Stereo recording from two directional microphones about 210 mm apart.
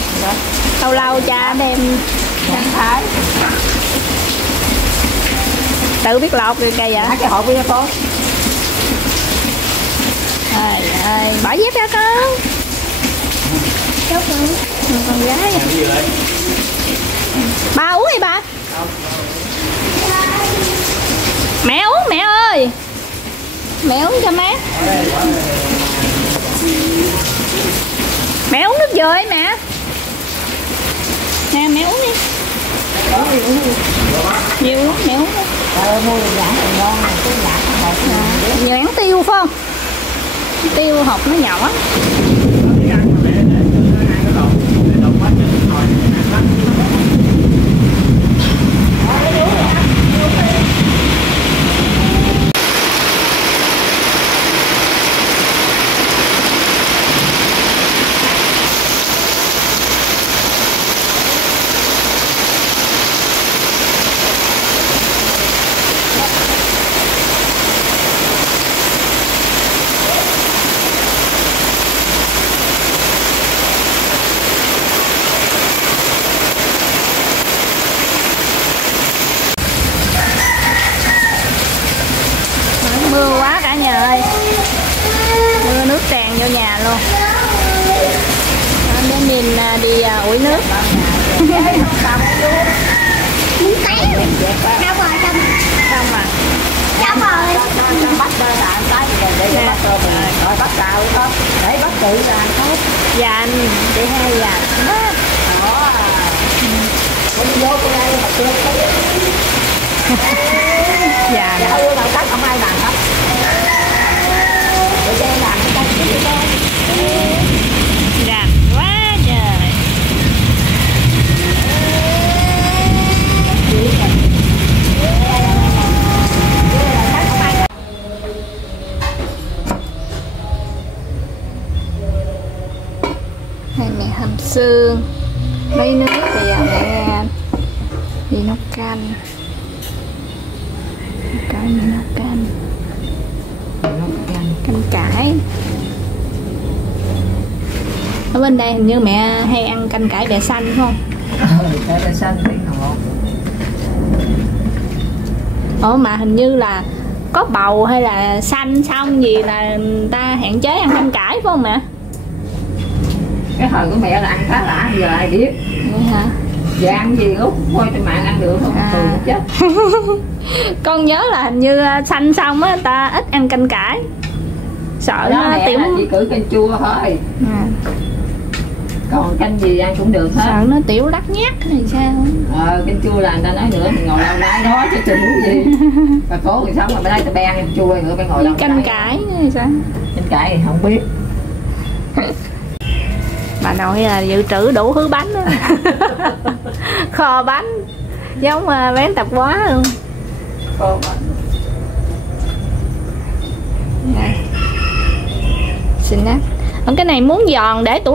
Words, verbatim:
Lâu lâu cha đem Nhân Thái tự biết lột rồi kìa vậy. Cái hộp với con. Trời ơi, bỏ dép ra con. Chốt luôn. Con gái. Ba uống đi ba. Mẹ uống mẹ ơi. Mẹ uống cho mát. Mẹ uống nước dừa đi mẹ. Nè mẹ uống đi. Uống đi, uống đi. Nhiều uống, mẹ uống đi. Ờ, mua giả thì ngon, cái giả hộp à, nhiều ăn tiêu phải không? Tiêu hộp nó nhỏ. Mưa quá cả nhà ơi, mưa nước tràn vô nhà luôn. Để nhìn đi ủi nước. Đâu rồi Trâm? Xong rồi. Đâu rồi? Nó bắt ra là cái để cho bắt rồi rồi bắt vào đó. Để bắt tự là tốt. Dạ để hai dạ. Đó. Con vô con đây mà chưa thấy. Dạ. Dạ ơi đâu cắt không ai bàn hết. Để cho làm cái cắt chứ con. Dạ quá trời. Này mẹ hầm xương lấy nước thì mẹ đi nấu canh. Cái gì nấu canh canh cải. Ở bên đây hình như mẹ hay ăn canh cải bẹ xanh phải không? Ừ, cải bẹ xanh bị ngọt. Ủa mà hình như là có bầu hay là xanh xong gì là người ta hạn chế ăn canh cải phải không mẹ? Cái thời của mẹ là ăn khá lạ, giờ ai biết. Vậy hả? Giờ ăn gì út coi trên mạng ăn được không? À. Từ chết. Con nhớ là hình như xanh xong á, người ta ít ăn canh cải. Sợ đó nó tiểu chỉ cử canh chua thôi. À. Còn canh gì ăn cũng được hết. Sợ nó tiểu lắc nhát hay sao? Ờ, canh chua là người ta nói nữa, mình ngồi lâu đái đó chứ chừng cái gì. Bà cố thì sống mà bên đây ta bèn canh chua nữa, phải ngồi lâu canh cải hay sao? Canh cải thì không biết. Bà nội là dự trữ đủ thứ bánh đó. Kho bánh giống bán tạp hóa luôn. Kho bánh. Đây. Xin nhắc. Ở cái này muốn giòn để tủ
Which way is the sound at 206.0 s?
5° right (ahead or behind).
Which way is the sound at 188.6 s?
20° right (ahead or behind).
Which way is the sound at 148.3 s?
20° right (ahead or behind).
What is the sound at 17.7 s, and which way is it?
Speech, 15° left (ahead or behind).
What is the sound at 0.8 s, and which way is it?
Speech, 15° left (ahead or behind).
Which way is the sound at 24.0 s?
25° left (ahead or behind).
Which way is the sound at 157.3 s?
10° right (ahead or behind).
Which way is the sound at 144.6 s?
15° right (ahead or behind).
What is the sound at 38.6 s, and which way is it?
Speech, 15° left (ahead or behind).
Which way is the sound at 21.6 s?
Centre (ahead or behind).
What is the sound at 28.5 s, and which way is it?
Speech, 10° left (ahead or behind).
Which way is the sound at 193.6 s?
10° right (ahead or behind).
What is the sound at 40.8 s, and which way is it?
Speech, 15° left (ahead or behind).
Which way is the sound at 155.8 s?
20° right (ahead or behind).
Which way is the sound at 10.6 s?
20° left (ahead or behind).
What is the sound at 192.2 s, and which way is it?
Speech, 15° right (ahead or behind).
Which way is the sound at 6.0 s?
10° left (ahead or behind).